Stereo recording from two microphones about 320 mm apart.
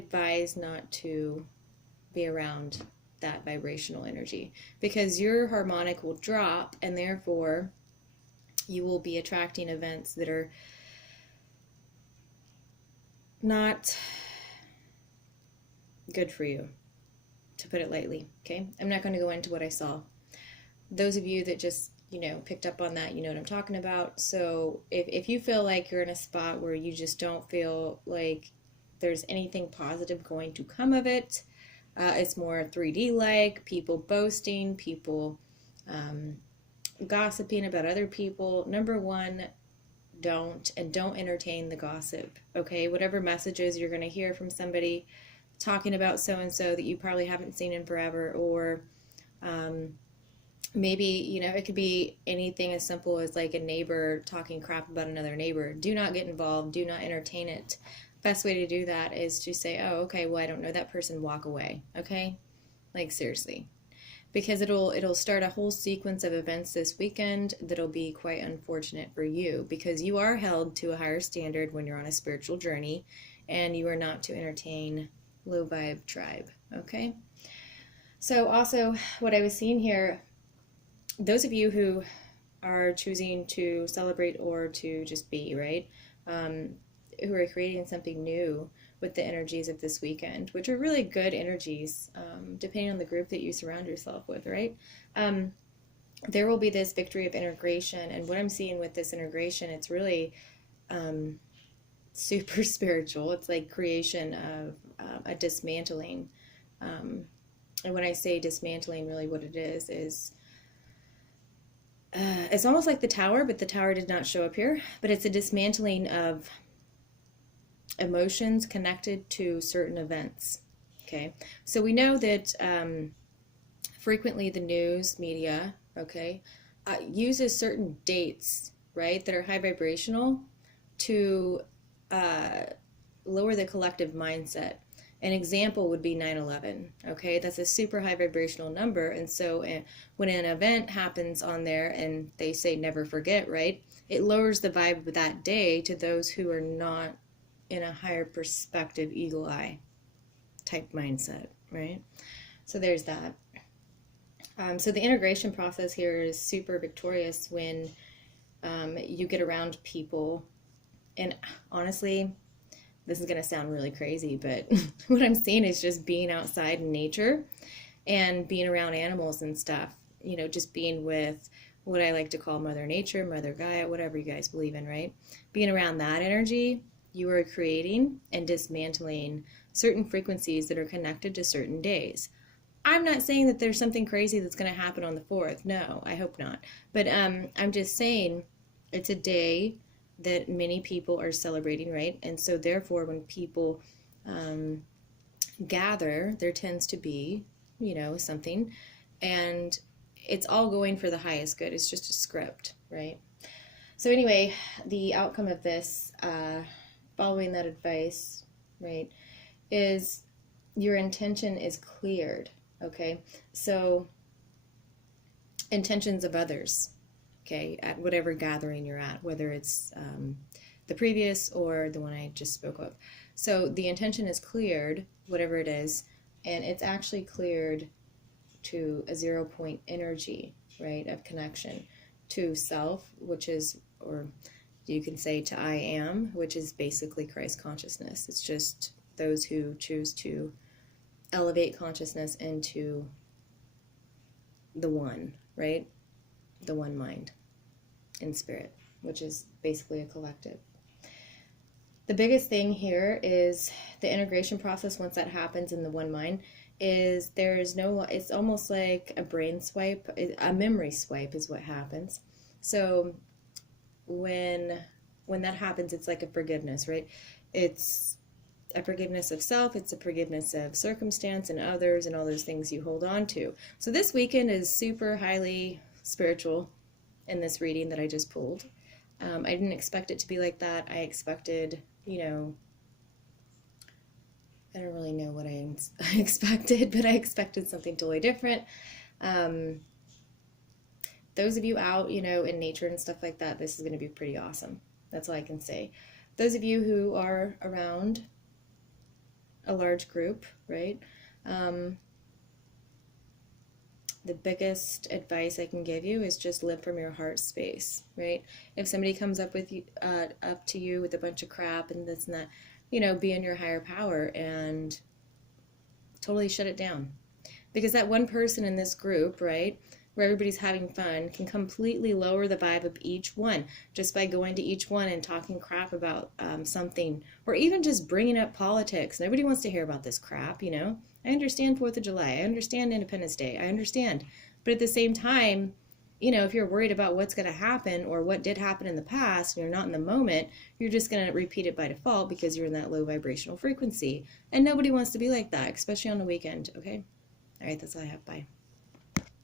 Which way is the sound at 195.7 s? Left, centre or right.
Left.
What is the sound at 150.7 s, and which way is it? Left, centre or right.
Speech, left.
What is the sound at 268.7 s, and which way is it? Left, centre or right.
A woman's voice, left.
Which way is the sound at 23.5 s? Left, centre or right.
Left.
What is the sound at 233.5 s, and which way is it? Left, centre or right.
Speech, left.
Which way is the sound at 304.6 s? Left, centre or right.
Left.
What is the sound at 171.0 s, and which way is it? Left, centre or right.
A woman's voice, left.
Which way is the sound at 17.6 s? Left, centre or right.
Left.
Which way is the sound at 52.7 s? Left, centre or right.
Left.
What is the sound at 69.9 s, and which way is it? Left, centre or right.
Speech, left.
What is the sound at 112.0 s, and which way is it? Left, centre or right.
A woman's voice, left.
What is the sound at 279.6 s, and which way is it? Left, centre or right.
Speech, left.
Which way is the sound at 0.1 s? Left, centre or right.
Left.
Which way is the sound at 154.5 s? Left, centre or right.
Left.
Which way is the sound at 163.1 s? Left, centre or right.
Left.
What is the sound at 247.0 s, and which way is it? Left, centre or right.
Speech, left.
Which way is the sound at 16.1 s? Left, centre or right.
Left.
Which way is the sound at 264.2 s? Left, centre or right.
Left.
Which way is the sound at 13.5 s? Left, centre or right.
Left.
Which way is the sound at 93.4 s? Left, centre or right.
Left.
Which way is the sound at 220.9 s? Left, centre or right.
Left.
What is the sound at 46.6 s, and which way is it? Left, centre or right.
A woman's voice, left.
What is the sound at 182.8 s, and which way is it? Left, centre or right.
A woman's voice, left.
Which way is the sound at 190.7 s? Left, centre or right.
Left.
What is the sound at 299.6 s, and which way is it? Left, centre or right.
Speech, left.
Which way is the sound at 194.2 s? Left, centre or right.
Left.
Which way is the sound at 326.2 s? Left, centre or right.
Left.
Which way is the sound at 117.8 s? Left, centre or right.
Left.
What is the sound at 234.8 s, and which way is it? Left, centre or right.
Speech, left.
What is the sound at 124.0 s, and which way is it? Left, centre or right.
Speech, left.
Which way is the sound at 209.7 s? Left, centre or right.
Left.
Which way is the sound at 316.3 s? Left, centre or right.
Left.